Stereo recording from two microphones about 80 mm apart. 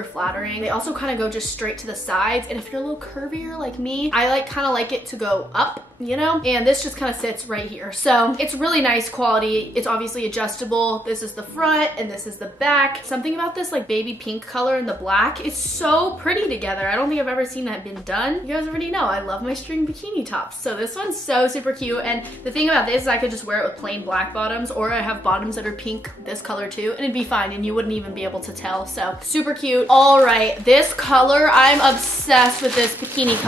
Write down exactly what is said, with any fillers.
flattering. They also kind of go just straight to the sides, and if you're a little curvier like me, I like kind of like it to go up, you know, and this just kind of sits right here. So it's really nice quality. It's obviously adjustable. This is the front and this is the back. Something about this like baby pink color and the black is so pretty together. I don't think I've ever seen that been done. You guys already know I love my string bikini tops. So this one's so super cute, and the thing about this is I could just wear it with plain black bottoms, or I have bottoms that are pink this color too, and it'd be fine and you wouldn't even be able to tell. So super cute. All right, this color, I'm obsessed with this bikini color.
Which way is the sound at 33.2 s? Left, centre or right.
Centre.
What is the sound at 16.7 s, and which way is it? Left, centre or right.
A woman's voice, centre.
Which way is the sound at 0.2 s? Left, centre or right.
Centre.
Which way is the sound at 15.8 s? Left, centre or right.
Centre.